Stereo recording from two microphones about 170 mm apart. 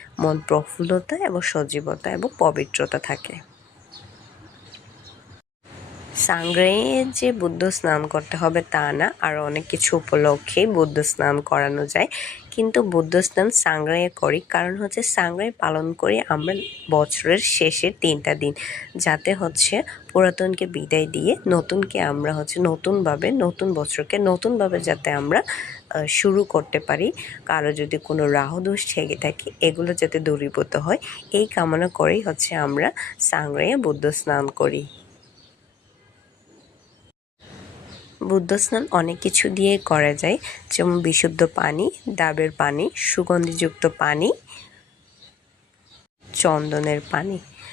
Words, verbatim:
মন প্রফুল্লতা এবং সজীবতা এবং পবিত্রতা থাকে। সাংগ্রায়ে যে বুদ্ধ স্নান করতে হবে তা না, আর অনেক কিছু উপলক্ষেই বুদ্ধ স্নান করানো যায়, কিন্তু বুদ্ধ স্নান সাংগ্রায়ে করি কারণ হচ্ছে সাংগ্রায়ে পালন করি আমরা বছরের শেষের তিনটা দিন, যাতে হচ্ছে পুরাতনকে বিদায় দিয়ে নতুনকে আমরা হচ্ছে নতুনভাবে নতুন বছরকে নতুনভাবে যাতে আমরা শুরু করতে পারি, কারো যদি কোনো রাহুদোষ থেকে থাকে এগুলো যাতে দূরীভূত হয়, এই কামনা করেই হচ্ছে আমরা সাংগ্রায়ে বুদ্ধ স্নান করি। বুদ্ধ স্নান অনেক কিছু দিয়ে করা যায়, যেমন বিশুদ্ধ পানি, ডাবের পানি, সুগন্ধিযুক্ত পানি, চন্দনের পানি।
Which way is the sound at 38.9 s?
10° left (ahead or behind).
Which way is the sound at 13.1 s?
Centre (ahead or behind).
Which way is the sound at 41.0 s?
20° left (ahead or behind).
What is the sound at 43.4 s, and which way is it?
Speech, 5° right (ahead or behind).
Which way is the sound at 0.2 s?
20° left (ahead or behind).